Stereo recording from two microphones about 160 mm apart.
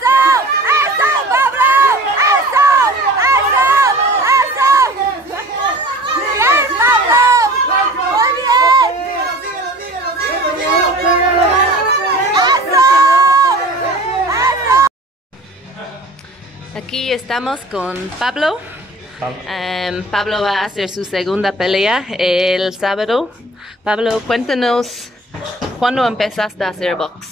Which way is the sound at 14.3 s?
20° right (ahead or behind).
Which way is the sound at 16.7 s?
5° left (ahead or behind).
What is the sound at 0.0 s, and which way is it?
Chatter, 15° right (ahead or behind).